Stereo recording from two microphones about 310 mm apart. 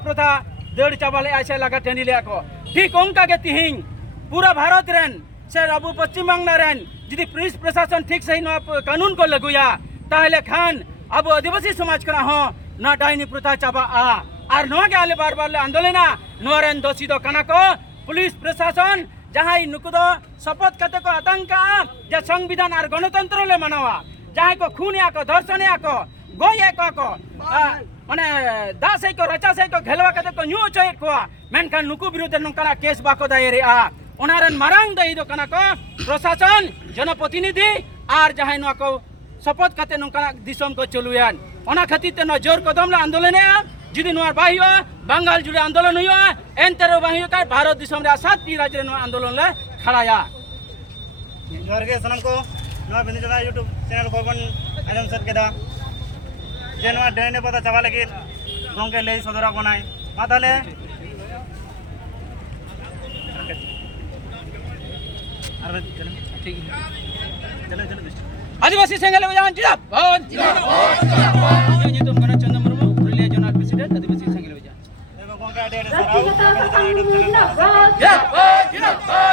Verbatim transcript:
प्रथा दाड़ चाबा से लगा टाणी ले ठीक उनका के तिहिं पूरा भारत रेन से अब पश्चिम बांगला रेन जुदी पुलिस प्रशासन ठीक सही कानून को लगुया ताहले खान अब आदिवासी समाज कना हो ना डाइनी प्रथा चाबा और नवा के आले बार बार ले आंदोलना नवा रेन दोषी दो कना को पुलिस प्रशासन जहाँ नुकु दो शपथ कते को आतंक जे संविधान और गणतंत्र ले मनावा जहाँ को खून को धर्षण को गोय को माने दास को रचा से को घेलवा कते को न्यू चोय को मेनखान नुकु विरुद्ध नंकाना केस बाको दायरेआ ओनारन मारांग दई दो कना को प्रशासन जनप्रतिनिधि और जहाँ नुआ को शपथ कते नंकाना दिसम को चलुयान ओना खातिर ते जोर कदम ले आंदोलने जुदी नुआ बाही बंगाल जुड़े आंदोलन हुआ एनतेरो बाही का भारत दिसम रे सात टी राज्य नुआ आंदोलन ले खड़ाया जोर के सनम को नुआ बिंदुदा यूट्यूब चैनल को बन आजम सर केदा जे नुआ डाइनी प्रथा चाबा लगी गंगे ले सदरा बनाय मा ताले आदिवासी सेंगल बजान जिंदाबाद जिंदाबाद ये तुम गणेश चंद्र मुर्मू पुरुलिया जोनल प्रेसिडेंट आदिवासी सेंगल बजान देखो गंगा डेरे सराव यूट्यूब चैनल जिंदाबाद जिंदाबाद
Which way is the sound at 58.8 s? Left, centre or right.
Centre.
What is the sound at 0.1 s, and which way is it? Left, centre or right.
A man's voice, centre.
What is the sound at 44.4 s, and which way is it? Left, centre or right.
A man's voice, centre.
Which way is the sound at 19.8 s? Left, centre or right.
Centre.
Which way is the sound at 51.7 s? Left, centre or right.
Right.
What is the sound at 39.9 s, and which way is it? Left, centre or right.
A man's voice, centre.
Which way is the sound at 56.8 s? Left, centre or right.
Right.